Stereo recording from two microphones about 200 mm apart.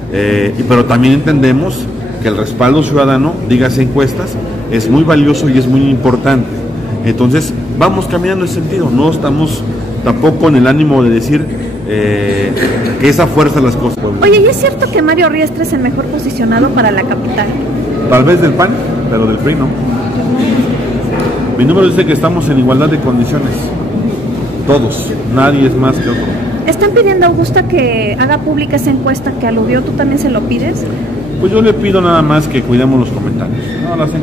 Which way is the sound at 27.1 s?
55° right (ahead or behind).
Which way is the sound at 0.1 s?
Centre (ahead or behind).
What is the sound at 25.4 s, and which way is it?
Speech, 5° right (ahead or behind).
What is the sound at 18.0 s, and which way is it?
Speech, 10° right (ahead or behind).